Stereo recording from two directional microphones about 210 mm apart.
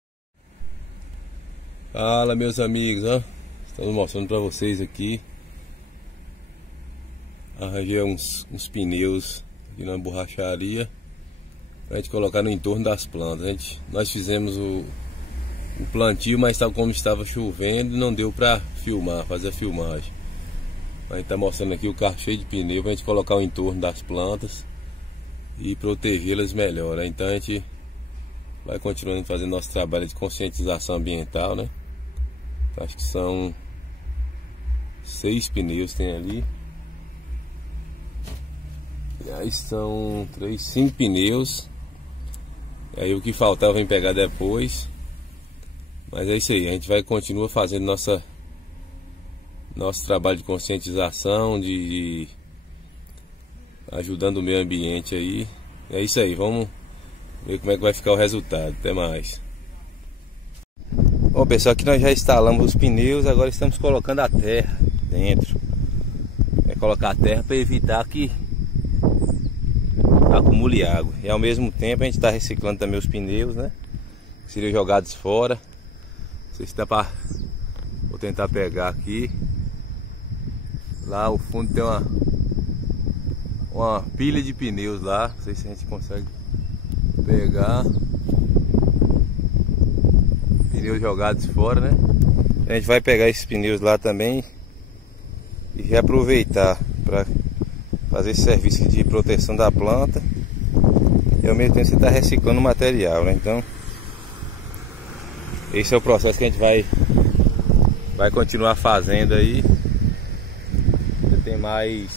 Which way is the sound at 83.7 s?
Centre (ahead or behind).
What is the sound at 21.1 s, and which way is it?
Speech, 30° left (ahead or behind).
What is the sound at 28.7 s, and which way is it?
Speech, 30° left (ahead or behind).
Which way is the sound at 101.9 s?
Centre (ahead or behind).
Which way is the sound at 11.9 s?
30° left (ahead or behind).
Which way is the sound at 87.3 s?
Centre (ahead or behind).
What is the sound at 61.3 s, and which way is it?
Speech, centre (ahead or behind).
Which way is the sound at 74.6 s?
5° left (ahead or behind).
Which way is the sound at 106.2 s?
25° right (ahead or behind).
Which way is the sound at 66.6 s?
Centre (ahead or behind).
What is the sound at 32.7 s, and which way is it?
Speech, 30° left (ahead or behind).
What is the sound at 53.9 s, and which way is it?
Speech, 25° left (ahead or behind).